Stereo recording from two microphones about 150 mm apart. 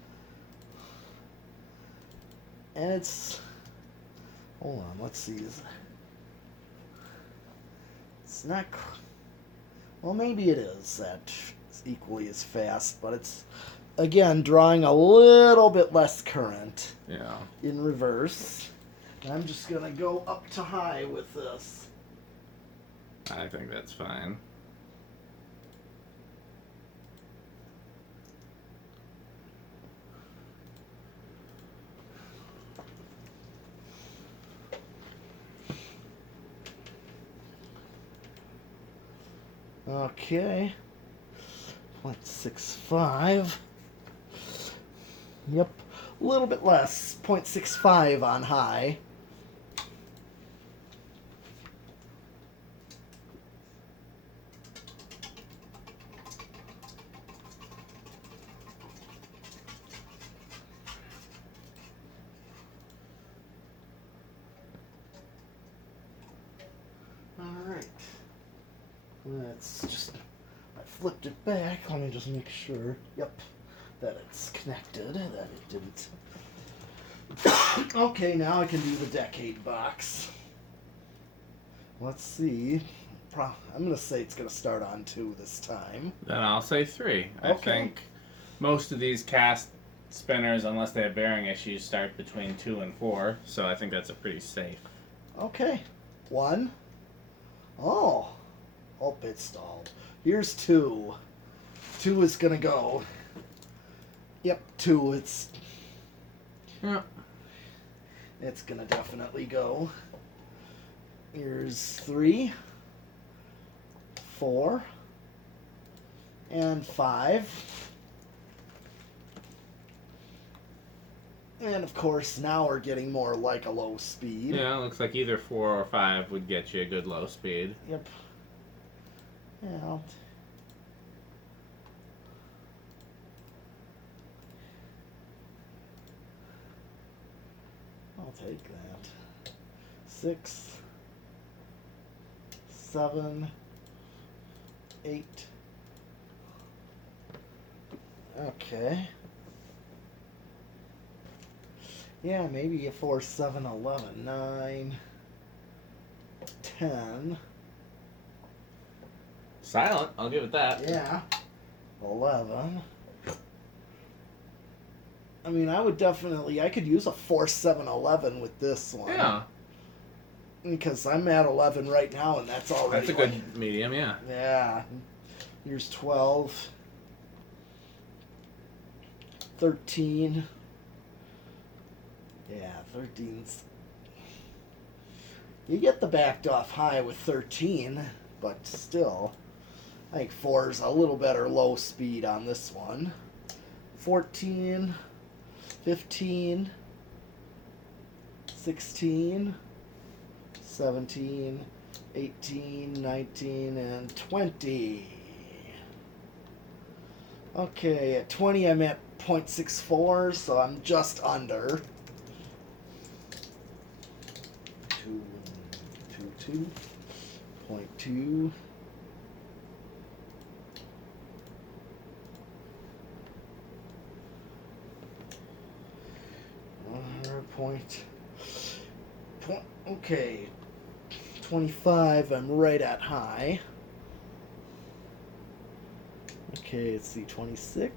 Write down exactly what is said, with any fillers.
And it's, hold on, let's see. It's not, well, maybe it is that it's equally as fast, but it's, again, drawing a little bit less current. Yeah. In reverse. And I'm just going to go up to high with this. I think that's fine. Okay. point six five. Yep. A little bit less. point six five on high. Let's just, I flipped it back, let me just make sure, yep, that it's connected, that it didn't. Okay, now I can do the decade box. Let's see, Pro- I'm going to say it's going to start on two this time. Then I'll say three. Okay. I think most of these cast spinners, unless they have bearing issues, start between two and four, so I think that's a pretty safe. Okay, one. Oh. Oh, it stalled. Here's two. Two is gonna go. Yep, two. It's. Yeah. It's gonna definitely go. Here's three, four, and five. And of course, now we're getting more like a low speed. Yeah, it looks like either four or five would get you a good low speed. Yep. Yeah. I'll take that. Six, seven, eight. Okay. Yeah, maybe a four, seven, eleven, nine, ten. Silent, I'll give it that. Yeah. eleven. I mean, I would definitely, I could use a four, seven, eleven with this one. Yeah. Because I'm at eleven right now, and that's already... That's a good like, medium, yeah. Yeah. Here's twelve. thirteen. Yeah, thirteen's... You get the backed off high with thirteen, but still... I think four's a little better low speed on this one. fourteen, fifteen, sixteen, seventeen, eighteen, nineteen, and twenty. Okay, at twenty I'm at point six four, so I'm just under. Two, two, two, point two. Point, point, okay, twenty-five, I'm right at high. Okay, let's see, twenty-six,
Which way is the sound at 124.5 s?
30° right (ahead or behind).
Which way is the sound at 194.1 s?
70° left (ahead or behind).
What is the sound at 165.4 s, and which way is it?
Speech, 50° left (ahead or behind).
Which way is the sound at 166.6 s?
55° left (ahead or behind).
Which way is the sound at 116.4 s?
50° left (ahead or behind).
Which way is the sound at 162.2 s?
60° left (ahead or behind).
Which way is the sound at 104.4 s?
45° left (ahead or behind).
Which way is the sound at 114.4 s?
50° left (ahead or behind).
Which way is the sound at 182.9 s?
55° left (ahead or behind).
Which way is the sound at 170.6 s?
60° left (ahead or behind).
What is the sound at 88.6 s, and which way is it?
Speech, 30° right (ahead or behind).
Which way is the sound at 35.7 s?
45° left (ahead or behind).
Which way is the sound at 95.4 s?
50° left (ahead or behind).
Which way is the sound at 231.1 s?
70° left (ahead or behind).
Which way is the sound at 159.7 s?
35° right (ahead or behind).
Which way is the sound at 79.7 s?
55° left (ahead or behind).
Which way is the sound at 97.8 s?
50° left (ahead or behind).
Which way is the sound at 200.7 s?
55° left (ahead or behind).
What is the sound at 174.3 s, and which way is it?
Speech, 55° left (ahead or behind).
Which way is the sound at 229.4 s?
70° left (ahead or behind).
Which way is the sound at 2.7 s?
45° left (ahead or behind).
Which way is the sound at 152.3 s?
55° left (ahead or behind).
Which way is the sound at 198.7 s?
55° left (ahead or behind).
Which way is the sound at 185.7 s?
55° left (ahead or behind).